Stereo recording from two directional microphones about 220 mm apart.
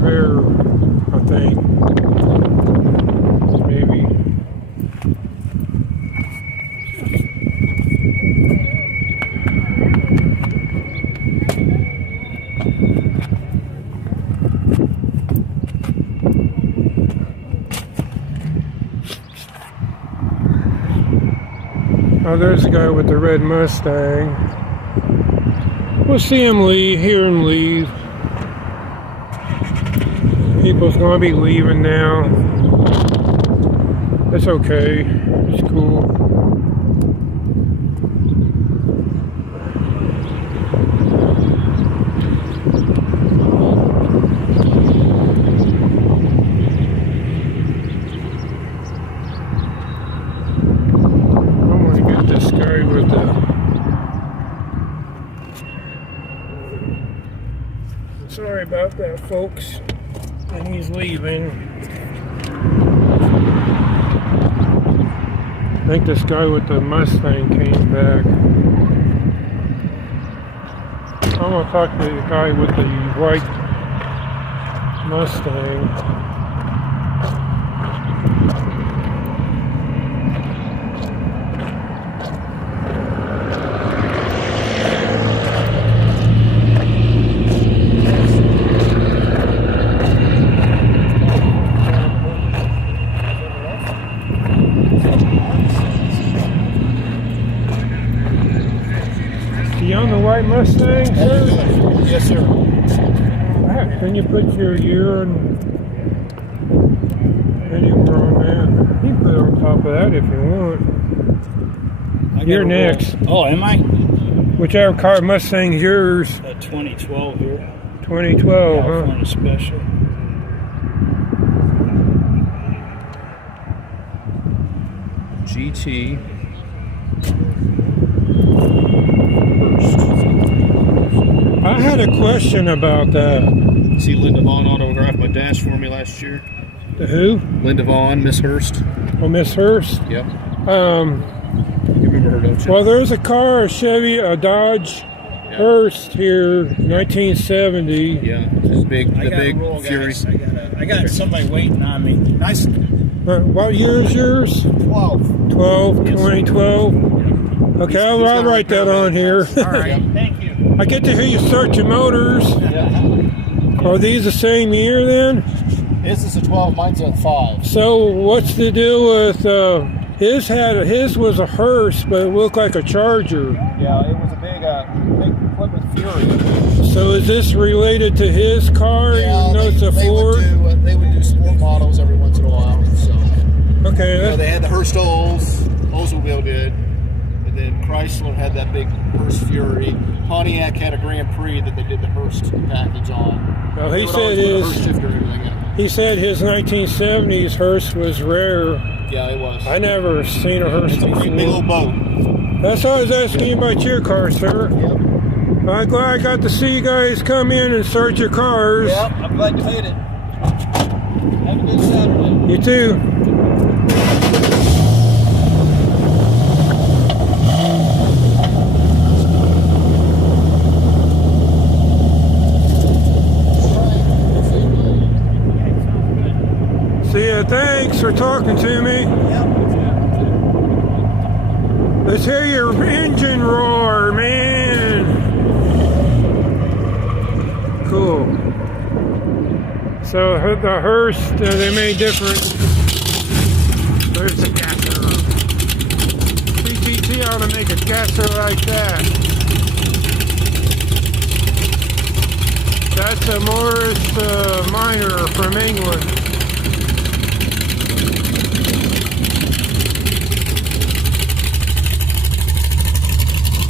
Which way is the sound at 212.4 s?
20° left (ahead or behind).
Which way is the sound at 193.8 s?
25° left (ahead or behind).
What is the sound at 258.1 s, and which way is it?
Vehicle, centre (ahead or behind).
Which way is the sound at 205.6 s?
20° left (ahead or behind).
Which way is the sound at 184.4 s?
35° left (ahead or behind).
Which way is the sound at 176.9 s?
25° left (ahead or behind).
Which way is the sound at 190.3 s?
30° left (ahead or behind).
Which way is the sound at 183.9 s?
20° left (ahead or behind).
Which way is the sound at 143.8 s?
25° left (ahead or behind).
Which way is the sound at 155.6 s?
25° left (ahead or behind).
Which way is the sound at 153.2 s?
25° left (ahead or behind).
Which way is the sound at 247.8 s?
15° left (ahead or behind).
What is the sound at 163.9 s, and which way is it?
Speech, 25° left (ahead or behind).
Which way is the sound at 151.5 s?
25° right (ahead or behind).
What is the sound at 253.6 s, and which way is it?
Speech, 20° left (ahead or behind).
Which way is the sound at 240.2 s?
10° left (ahead or behind).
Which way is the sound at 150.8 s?
40° right (ahead or behind).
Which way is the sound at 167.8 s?
30° left (ahead or behind).